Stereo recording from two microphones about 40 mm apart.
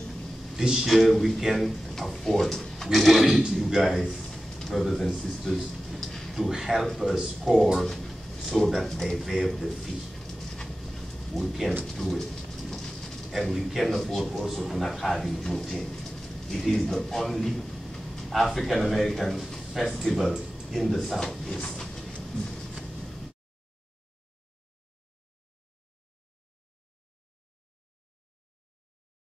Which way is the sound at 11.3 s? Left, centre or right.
Centre.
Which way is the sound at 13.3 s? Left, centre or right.
Centre.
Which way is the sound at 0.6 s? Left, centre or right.
Centre.